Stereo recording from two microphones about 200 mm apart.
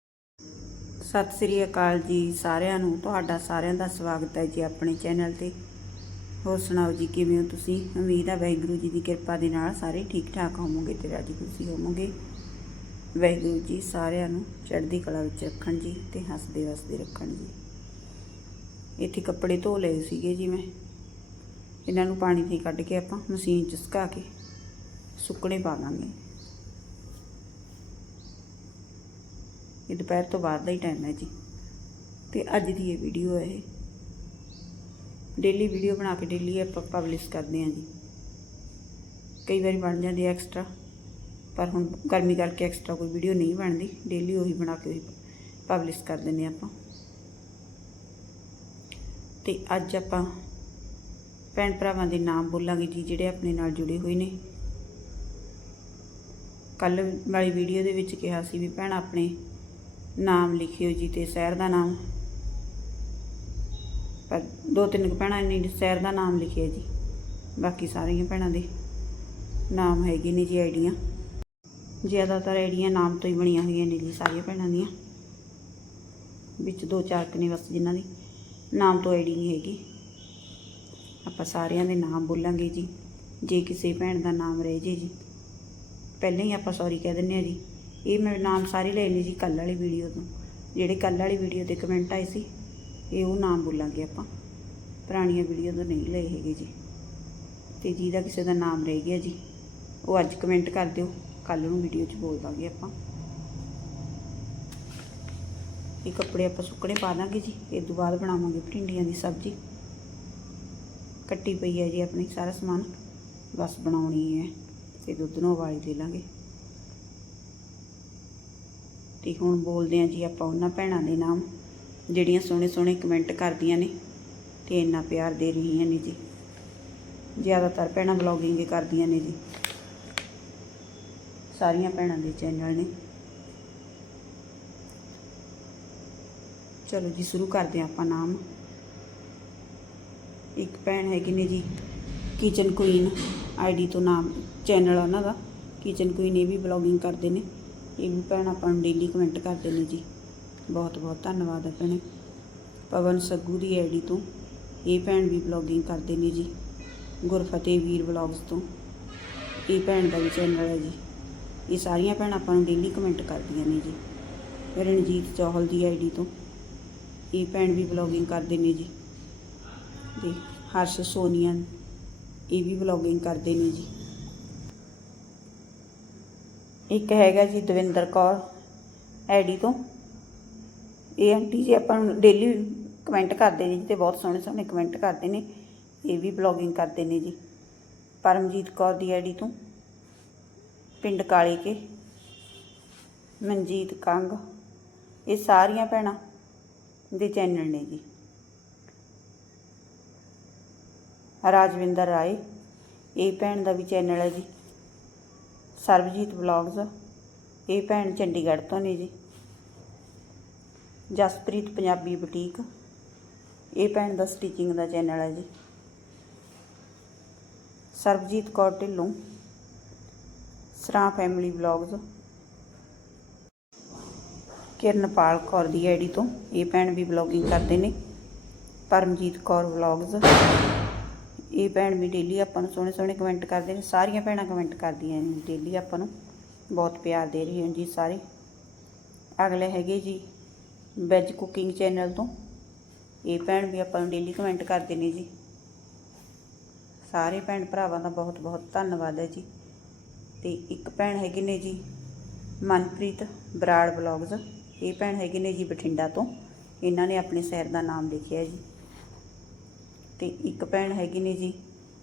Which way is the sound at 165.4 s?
20° left (ahead or behind).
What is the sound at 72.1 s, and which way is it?
A woman's voice, 10° left (ahead or behind).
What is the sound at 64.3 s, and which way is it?
A woman's voice, 5° left (ahead or behind).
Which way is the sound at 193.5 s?
35° left (ahead or behind).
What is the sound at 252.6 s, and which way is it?
Speech, 10° left (ahead or behind).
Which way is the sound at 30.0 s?
10° left (ahead or behind).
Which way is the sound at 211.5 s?
40° left (ahead or behind).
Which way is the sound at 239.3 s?
50° left (ahead or behind).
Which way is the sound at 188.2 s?
40° left (ahead or behind).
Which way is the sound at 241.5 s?
50° left (ahead or behind).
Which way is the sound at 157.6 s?
25° left (ahead or behind).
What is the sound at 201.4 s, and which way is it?
A woman's voice, 35° left (ahead or behind).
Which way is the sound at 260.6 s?
10° left (ahead or behind).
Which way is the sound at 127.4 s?
10° left (ahead or behind).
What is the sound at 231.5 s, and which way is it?
A woman's voice, 50° left (ahead or behind).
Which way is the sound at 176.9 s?
45° left (ahead or behind).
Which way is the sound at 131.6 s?
15° left (ahead or behind).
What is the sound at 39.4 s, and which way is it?
Speech, 5° left (ahead or behind).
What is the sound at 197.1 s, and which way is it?
A woman's voice, 40° left (ahead or behind).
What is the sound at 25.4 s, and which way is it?
Speech, 5° left (ahead or behind).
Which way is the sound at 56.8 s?
5° left (ahead or behind).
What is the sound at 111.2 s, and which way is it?
Speech, 10° left (ahead or behind).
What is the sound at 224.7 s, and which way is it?
A woman's voice, 50° left (ahead or behind).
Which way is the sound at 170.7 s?
20° left (ahead or behind).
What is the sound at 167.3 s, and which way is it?
Speech, 25° left (ahead or behind).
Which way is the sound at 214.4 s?
10° left (ahead or behind).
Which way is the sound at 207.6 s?
40° left (ahead or behind).